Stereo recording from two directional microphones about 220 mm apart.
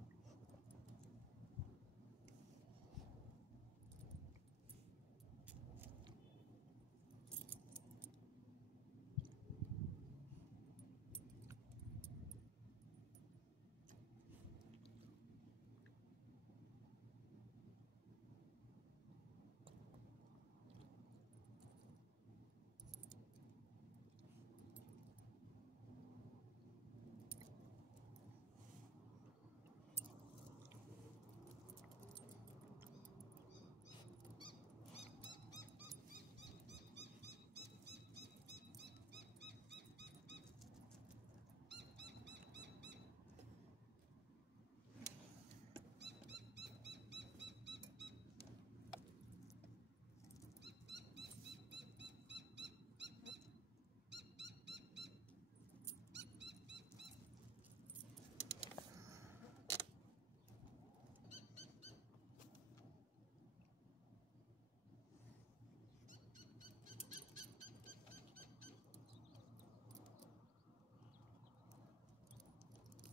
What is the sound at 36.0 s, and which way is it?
Dog, 45° right (ahead or behind).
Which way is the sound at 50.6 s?
50° right (ahead or behind).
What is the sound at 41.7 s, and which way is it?
Dog, 50° right (ahead or behind).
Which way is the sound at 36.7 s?
50° right (ahead or behind).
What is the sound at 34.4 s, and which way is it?
Bird, 25° left (ahead or behind).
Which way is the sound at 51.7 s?
50° right (ahead or behind).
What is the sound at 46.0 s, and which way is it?
Dog, 50° right (ahead or behind).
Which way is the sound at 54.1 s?
50° right (ahead or behind).